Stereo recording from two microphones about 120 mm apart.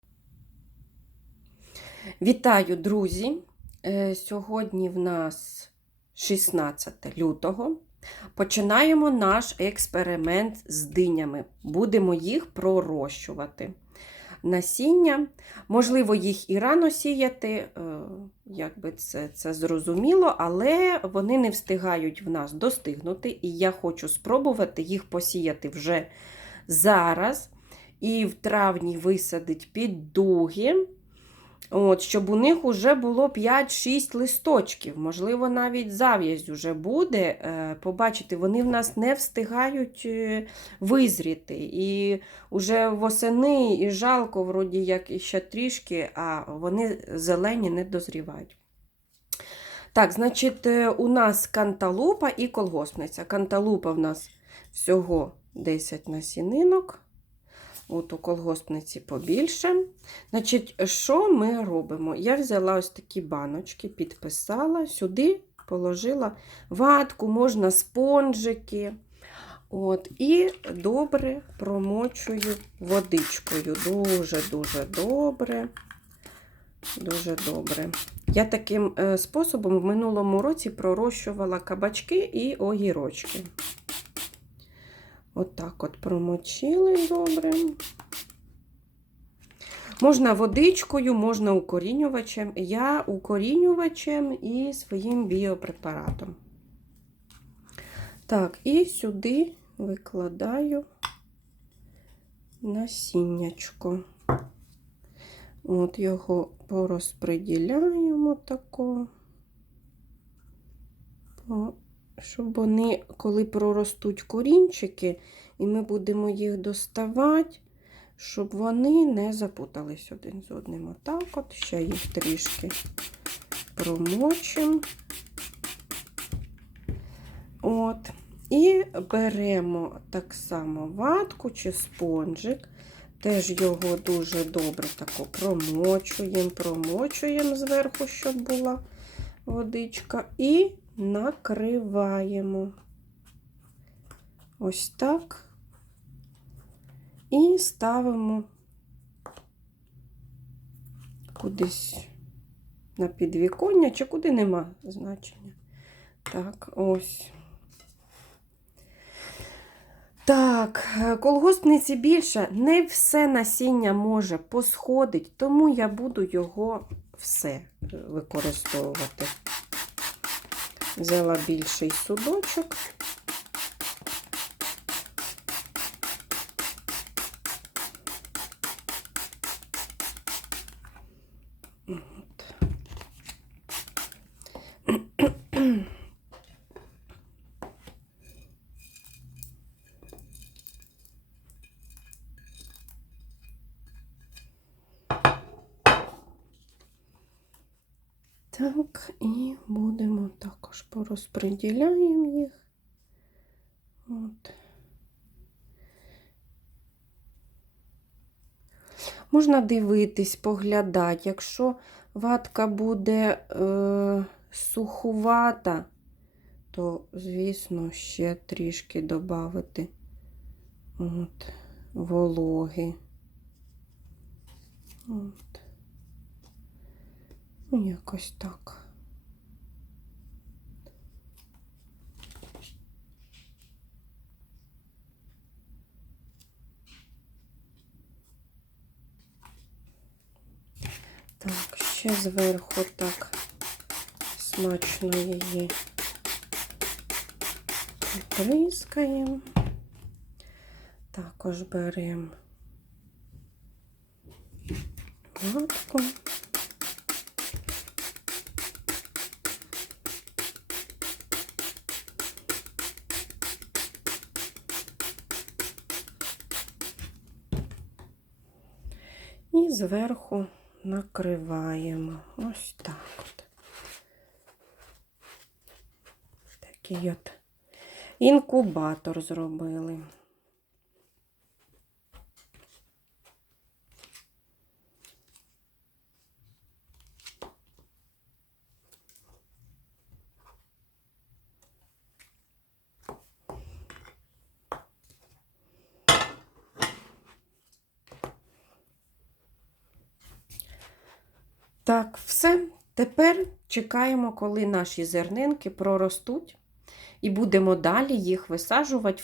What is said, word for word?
Вітаю, друзі! Сьогодні в нас шістнадцяте лютого. Починаємо наш експеримент з динями. Будемо їх пророщувати. Насіння, можливо, їх і рано сіяти, якби це, це зрозуміло, але вони не встигають в нас достигнути, і я хочу спробувати їх посіяти вже зараз, і в травні висадити під дуги. От, щоб у них вже було п'ять-шість листочків, можливо, навіть зав'язь вже буде. Побачите, вони в нас не встигають визріти. І вже восени, і жалко, вроді як ще трішки, а вони зелені не дозрівають. Так, значить, у нас канталупа і колгоспниця. Канталупа в нас всього десять насінинок. От у колгоспниці побільше. Значить, що ми робимо? Я взяла ось такі баночки, підписала, сюди положила ватку, можна спонжики. От, і добре промочую водичкою. Дуже-дуже добре. Дуже добре. Я таким способом в минулому році пророщувала кабачки і огірочки. Отак от, от промочили добре. Можна водичкою, можна укорінювачем. Я укорінювачем і своїм біопрепаратом. Так, і сюди викладаю насіннячко. От його порозподіляємо тако. По щоб вони, коли проростуть корінчики, і ми будемо їх доставати, щоб вони не запутались один з одним. Отак от, ще їх трішки промочимо. От. І беремо так само ватку чи спонжик, теж його дуже добре тако промочуємо, промочуємо зверху, щоб була водичка, і накриваємо. Ось так. І ставимо кудись на підвіконня, чи куди нема значення. Так, ось. Так, колгоспниці більше, не все насіння може посходити, тому я буду його все використовувати. Взяла більший судочок. Так, і будемо також порозподіляємо їх. От. Можна дивитись, поглядати. Якщо ватка буде е, сухувата, то, звісно, ще трішки додати от, вологи. От. Ну, якось так. Так, ще зверху так смачно її прискаємо. Також беремо ватку. І зверху накриваємо. Ось так от. Такий от інкубатор зробили. Так, все. Тепер чекаємо, коли наші зернинки проростуть, і будемо далі їх висаджувати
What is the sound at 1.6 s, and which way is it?
Speech, 25° right (ahead or behind).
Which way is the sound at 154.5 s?
25° right (ahead or behind).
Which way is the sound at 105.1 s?
30° right (ahead or behind).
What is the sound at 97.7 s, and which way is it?
Speech, 25° right (ahead or behind).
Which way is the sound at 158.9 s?
20° right (ahead or behind).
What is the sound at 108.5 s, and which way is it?
Speech, 35° right (ahead or behind).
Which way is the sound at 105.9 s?
35° right (ahead or behind).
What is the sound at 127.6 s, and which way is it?
Speech, 15° right (ahead or behind).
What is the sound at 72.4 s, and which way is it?
Speech, 5° left (ahead or behind).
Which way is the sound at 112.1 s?
35° right (ahead or behind).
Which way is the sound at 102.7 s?
30° right (ahead or behind).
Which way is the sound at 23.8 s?
25° right (ahead or behind).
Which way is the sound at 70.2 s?
15° right (ahead or behind).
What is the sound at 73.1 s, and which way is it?
Speech, 30° right (ahead or behind).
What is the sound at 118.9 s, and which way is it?
Speech, 30° right (ahead or behind).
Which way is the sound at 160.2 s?
25° right (ahead or behind).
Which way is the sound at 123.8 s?
Centre (ahead or behind).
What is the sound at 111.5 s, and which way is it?
Speech, 25° right (ahead or behind).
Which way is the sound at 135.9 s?
25° right (ahead or behind).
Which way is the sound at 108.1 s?
25° right (ahead or behind).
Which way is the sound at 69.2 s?
10° right (ahead or behind).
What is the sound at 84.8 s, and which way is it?
Speech, 30° right (ahead or behind).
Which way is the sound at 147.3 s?
25° right (ahead or behind).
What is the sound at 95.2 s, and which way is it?
Speech, 25° right (ahead or behind).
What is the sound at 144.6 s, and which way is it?
A woman's voice, 25° right (ahead or behind).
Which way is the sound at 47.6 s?
25° right (ahead or behind).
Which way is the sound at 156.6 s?
15° right (ahead or behind).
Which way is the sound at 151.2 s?
25° right (ahead or behind).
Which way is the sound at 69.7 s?
10° left (ahead or behind).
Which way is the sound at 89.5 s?
25° right (ahead or behind).